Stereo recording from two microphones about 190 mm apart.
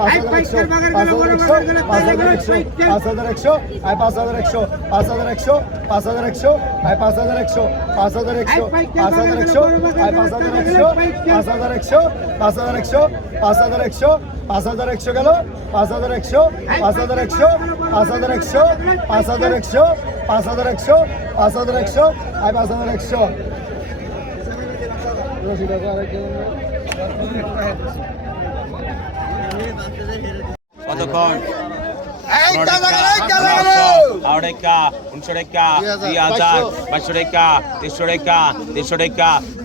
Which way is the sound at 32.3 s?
20° left (ahead or behind).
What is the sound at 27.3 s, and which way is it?
Speech, 50° right (ahead or behind).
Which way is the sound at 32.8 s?
15° left (ahead or behind).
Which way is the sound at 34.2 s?
55° right (ahead or behind).